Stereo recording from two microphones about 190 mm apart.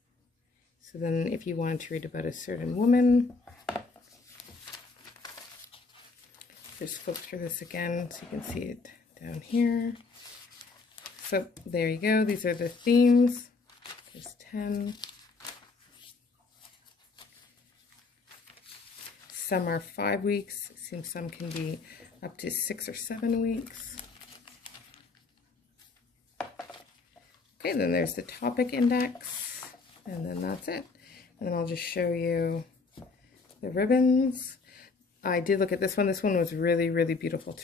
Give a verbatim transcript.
So then if you wanted to read about a certain woman, just flip through this again so you can see it down here. So there you go. These are the themes. There's ten. Some are five weeks. It seems some can be up to six or seven weeks. Okay, then there's the topic index, and then that's it. And then I'll just show you the ribbons. I did look at this one. This one was really, really beautiful too.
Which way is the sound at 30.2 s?
55° left (ahead or behind).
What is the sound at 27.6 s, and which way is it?
Speech, 55° left (ahead or behind).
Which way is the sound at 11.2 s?
55° left (ahead or behind).